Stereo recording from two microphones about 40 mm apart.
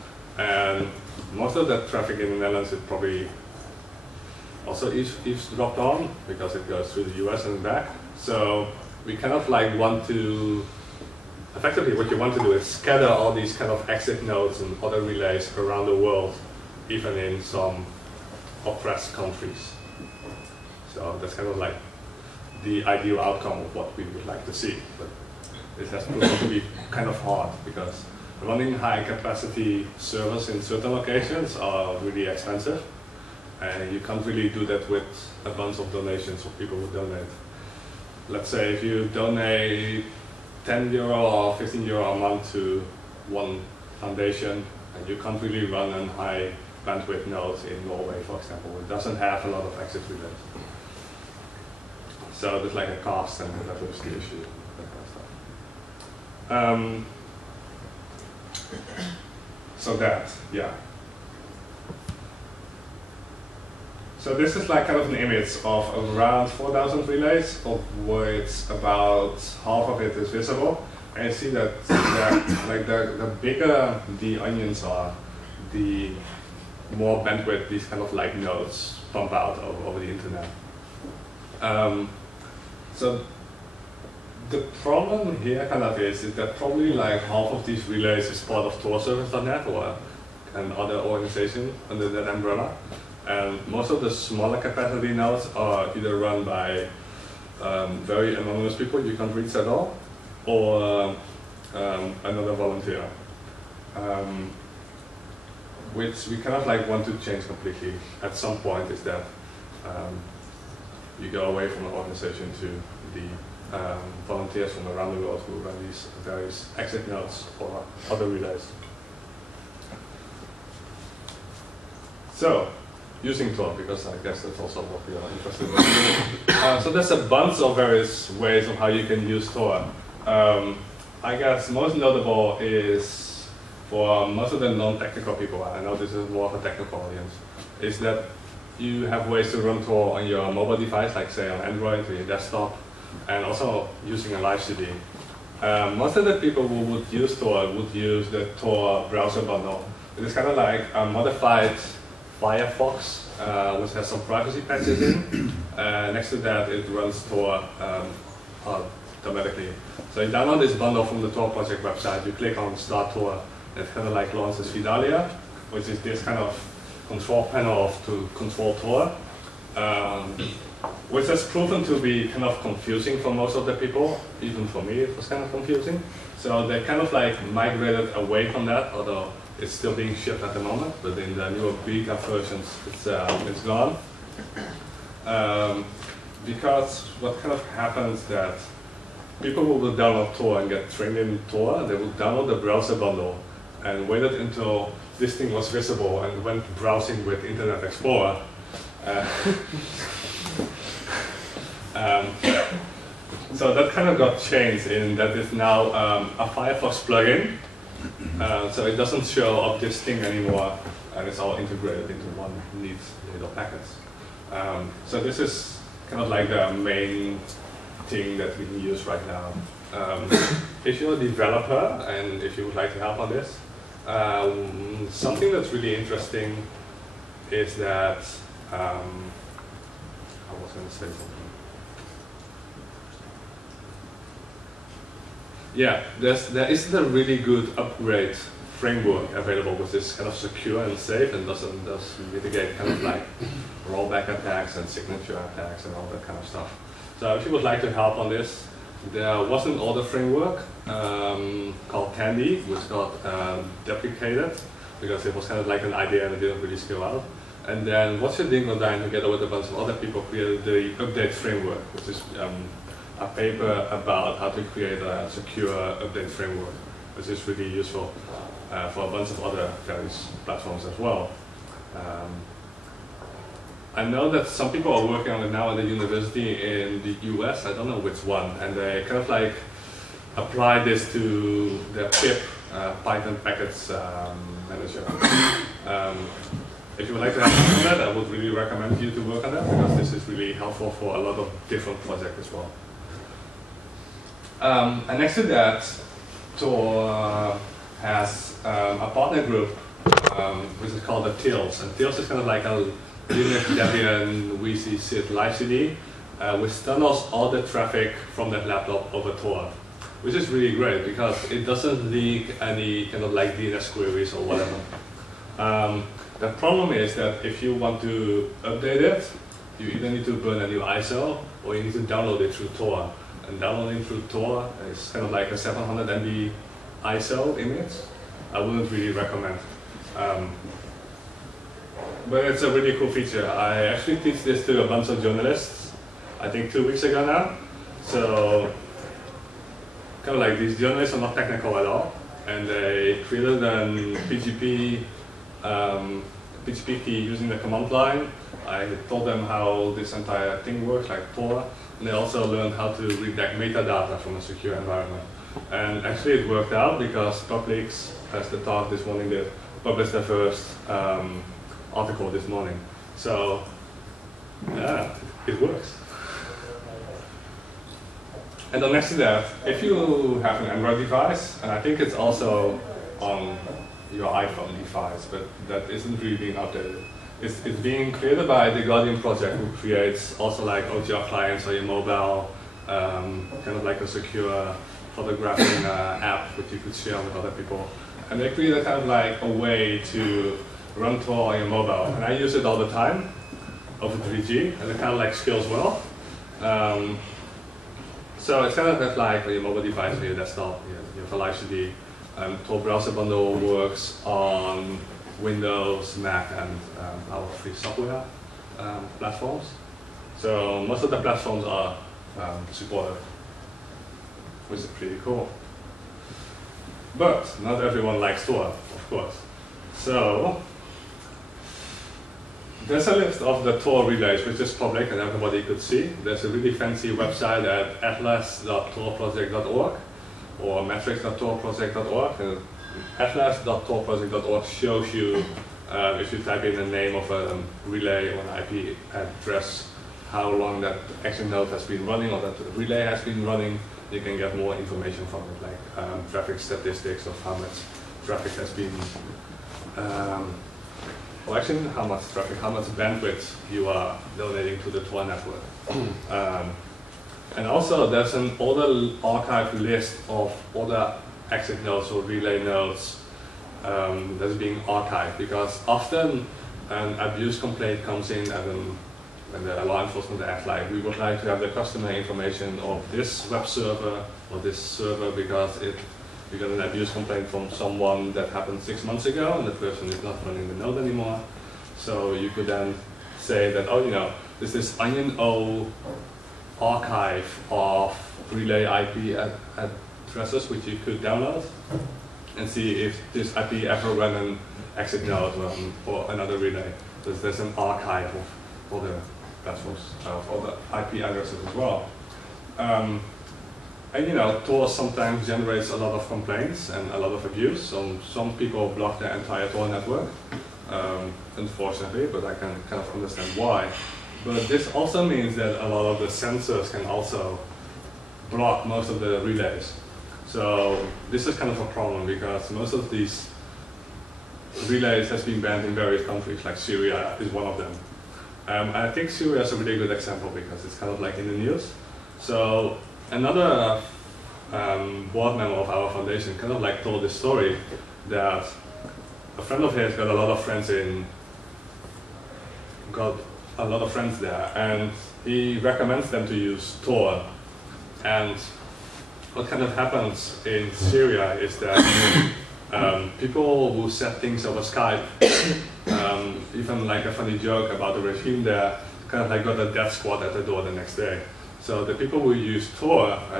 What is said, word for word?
And most of that traffic in the Netherlands is probably also each, each dropped on because it goes through the U S and back. So we kind of like want to, effectively what you want to do is scatter all these kind of exit nodes and other relays around the world, even in some oppressed countries. So that's kind of like the ideal outcome of what we would like to see. But it has proven to be kind of hard because running high capacity servers in certain locations are really expensive. And you can't really do that with a bunch of donations of people who donate. Let's say if you donate ten euro or fifteen euro a month to one foundation, and you can't really run a high bandwidth node in Norway, for example. It doesn't have a lot of exit relays. So there's like a cost, and that was the issue. That kind of stuff. Um, so that, yeah. So this is like kind of an image of around four thousand relays, of which about half of it is visible. And you see that like the, the bigger the onions are, the more bandwidth these kind of like nodes pump out over, over the internet. Um, so the problem here kind of is, is that probably like half of these relays is part of Tor Service dot net or another organization under that umbrella. And most of the smaller capacity nodes are either run by um, very anonymous people you can't reach at all, or um, another volunteer, um, which we kind of like want to change completely at some point. Is that um, you go away from an organization to the um, volunteers from around the world who run these various exit nodes or other relays. So, using Tor, because I guess that's also what we are interested in. uh, so there's a bunch of various ways of how you can use Tor. Um, I guess most notable is for most of the non-technical people, I know this is more of a technical audience, is that you have ways to run Tor on your mobile device, like say on Android or your desktop, and also using a live C D. Um, most of the people who would use Tor would use the Tor browser bundle. It is kind of like a modified Firefox, uh, which has some privacy patches in. Uh, next to that, it runs Tor um, automatically. So you download this bundle from the Tor project website, you click on Start Tor, and it kind of like launches Vidalia, which is this kind of control panel to control Tor, um, which has proven to be kind of confusing for most of the people. Even for me, it was kind of confusing. So they kind of like migrated away from that, although it's still being shipped at the moment, but in the newer beta versions, it's, uh, it's gone. Um, because what kind of happens that people who will download Tor and get trained in Tor, they will download the browser bundle and waited until this thing was visible and went browsing with Internet Explorer. Uh, um, so that kind of got changed in that it's now um, a Firefox plugin. Uh, so it doesn't show up this thing anymore, and it's all integrated into one neat little packet. Um, so this is kind of like the main thing that we can use right now. Um, if you're a developer and if you would like to help on this, um, something that's really interesting is that um, I was going to say something. Yeah, there's, there isn't a really good upgrade framework available, which is kind of secure and safe and doesn't does mitigate kind of like rollback attacks and signature attacks and all that kind of stuff. So if you would like to help on this, there was an older framework um, called Candy, which got um, deprecated because it was kind of like an idea and it didn't really scale out. And then Watcher Dingoldine, together with a bunch of other people, created the update framework, which is um, a paper about how to create a secure update framework, which is really useful uh, for a bunch of other various platforms as well. Um, I know that some people are working on it now at the university in the U S, I don't know which one, and they kind of like apply this to their pip uh, Python packets um, manager. Um, If you would like to have on that, I would really recommend you to work on that, because this is really helpful for a lot of different projects as well. Um, and next to that, Tor uh, has um, a partner group um, which is called the Tails. And Tails is kind of like a Linux, Debian, V C, S I D, Live C D, uh, which tunnels all the traffic from that laptop over Tor, which is really great because it doesn't leak any kind of like D N S queries or whatever. Um, the problem is that if you want to update it, you either need to burn a new I S O or you need to download it through Tor. And downloading through Tor is kind of like a seven hundred M B I S O image. I wouldn't really recommend. Um, but it's a really cool feature. I actually teach this to a bunch of journalists, I think two weeks ago now. So kind of like these journalists are not technical at all. And they created a P G P, um, P G P key using the command line. I told them how this entire thing works, like Tor. And they also learned how to redact metadata from a secure environment. And actually it worked out because Publix, as the talk this morning did, published their first um, article this morning. So, yeah, it works. And then next to that, if you have an Android device, and I think it's also on your iPhone device, but that isn't really being updated. It's, it's being created by the Guardian project, who creates also like O T R clients on your mobile, um, kind of like a secure photographing uh, app which you could share with other people. And they created kind of like a way to run Tor on your mobile. And I use it all the time over three G, and it kind of like scales well. Um, so it's kind of like on your mobile device or your desktop, you, you have a Live C D. Um, Tor Browser Bundle works on Windows, Mac, and um, our free software um, platforms. So most of the platforms are um, supported, which is pretty cool. But not everyone likes Tor, of course. So there's a list of the Tor relays, which is public and everybody could see. There's a really fancy website at atlas dot tor project dot org or metrics dot tor project dot org. atlas dot tor project dot org shows you, uh, if you type in the name of a um, relay or an I P address, how long that action node has been running or that relay has been running. You can get more information from it, like um, traffic statistics of how much traffic has been, um, or actually how much traffic, how much bandwidth you are donating to the Tor network. um, and also there's an older archive list of older exit nodes or relay nodes um, that's being archived, because often an abuse complaint comes in and then when the law enforcement acts like, we would like to have the customer information of this web server or this server because it, we got an abuse complaint from someone that happened six months ago and the person is not running the node anymore. So you could then say that, oh, you know, this is Onion O archive of relay I P at, at addresses which you could download and see if this I P ever ran an exit node um, or another relay. So there's an archive of all the platforms, of all the I P addresses as well. Um, and you know, Tor sometimes generates a lot of complaints and a lot of abuse. So some people block their entire Tor network, um, unfortunately, but I can kind of understand why. But this also means that a lot of the sensors can also block most of the relays. So this is kind of a problem because most of these relays has been banned in various countries, like Syria is one of them. Um, I think Syria is a really good example because it's kind of like in the news. So another um, board member of our foundation kind of like told this story that a friend of his got a lot of friends in, got a lot of friends there, and he recommends them to use Tor. And what kind of happens in Syria is that um, people who set things over Skype, um, even like a funny joke about the regime there, kind of like got a death squad at the door the next day. So the people who use Tor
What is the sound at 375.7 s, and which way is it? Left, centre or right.
A man's voice, centre.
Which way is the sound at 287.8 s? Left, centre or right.
Right.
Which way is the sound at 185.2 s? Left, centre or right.
Centre.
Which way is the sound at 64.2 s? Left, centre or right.
Right.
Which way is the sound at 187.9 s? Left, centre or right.
Right.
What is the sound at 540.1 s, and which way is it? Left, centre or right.
A man's voice, right.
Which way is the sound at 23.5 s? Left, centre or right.
Right.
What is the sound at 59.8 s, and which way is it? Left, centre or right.
Speech, right.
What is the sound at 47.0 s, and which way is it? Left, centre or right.
Speech, right.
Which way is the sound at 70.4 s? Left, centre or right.
Right.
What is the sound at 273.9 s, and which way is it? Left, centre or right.
Speech, right.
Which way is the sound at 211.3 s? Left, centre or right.
Right.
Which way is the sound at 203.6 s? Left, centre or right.
Centre.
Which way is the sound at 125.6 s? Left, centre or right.
Right.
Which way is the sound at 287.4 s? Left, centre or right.
Right.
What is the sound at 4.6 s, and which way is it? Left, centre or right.
Speech, right.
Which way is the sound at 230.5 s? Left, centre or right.
Right.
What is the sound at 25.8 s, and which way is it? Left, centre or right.
Speech, right.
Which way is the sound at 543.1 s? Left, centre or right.
Right.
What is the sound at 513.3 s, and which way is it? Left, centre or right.
Speech, right.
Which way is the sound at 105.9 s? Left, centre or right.
Right.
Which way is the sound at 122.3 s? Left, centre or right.
Right.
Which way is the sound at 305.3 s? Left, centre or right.
Right.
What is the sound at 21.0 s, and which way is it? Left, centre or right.
Speech, right.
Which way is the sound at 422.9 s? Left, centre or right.
Centre.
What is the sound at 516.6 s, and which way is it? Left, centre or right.
A man's voice, right.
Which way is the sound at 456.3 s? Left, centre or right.
Right.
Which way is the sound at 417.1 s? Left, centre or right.
Right.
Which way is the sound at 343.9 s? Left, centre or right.
Centre.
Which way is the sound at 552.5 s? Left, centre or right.
Right.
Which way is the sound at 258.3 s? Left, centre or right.
Right.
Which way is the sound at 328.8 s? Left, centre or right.
Right.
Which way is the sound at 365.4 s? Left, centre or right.
Right.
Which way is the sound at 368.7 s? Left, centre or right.
Right.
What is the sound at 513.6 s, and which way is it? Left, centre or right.
A man's voice, right.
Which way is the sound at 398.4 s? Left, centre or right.
Right.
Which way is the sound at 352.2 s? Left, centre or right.
Right.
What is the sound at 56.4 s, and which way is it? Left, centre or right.
Speech, right.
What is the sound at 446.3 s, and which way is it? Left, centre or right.
A man's voice, right.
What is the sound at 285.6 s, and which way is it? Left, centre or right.
A man's voice, right.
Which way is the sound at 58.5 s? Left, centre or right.
Centre.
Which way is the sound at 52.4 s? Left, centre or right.
Right.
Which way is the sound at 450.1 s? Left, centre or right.
Right.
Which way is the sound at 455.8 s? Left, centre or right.
Right.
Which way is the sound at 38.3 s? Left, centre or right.
Right.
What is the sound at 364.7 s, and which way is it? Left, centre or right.
Speech, right.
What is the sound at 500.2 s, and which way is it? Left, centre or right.
A man's voice, right.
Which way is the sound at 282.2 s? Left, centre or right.
Right.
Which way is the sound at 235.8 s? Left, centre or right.
Right.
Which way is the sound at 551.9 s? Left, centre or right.
Right.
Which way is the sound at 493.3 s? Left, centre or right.
Right.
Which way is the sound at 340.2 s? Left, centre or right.
Right.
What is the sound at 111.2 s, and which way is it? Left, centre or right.
Speech, right.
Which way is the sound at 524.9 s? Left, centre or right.
Right.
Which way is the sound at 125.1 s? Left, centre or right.
Right.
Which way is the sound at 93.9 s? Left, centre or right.
Right.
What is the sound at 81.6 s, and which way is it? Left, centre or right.
A man's voice, right.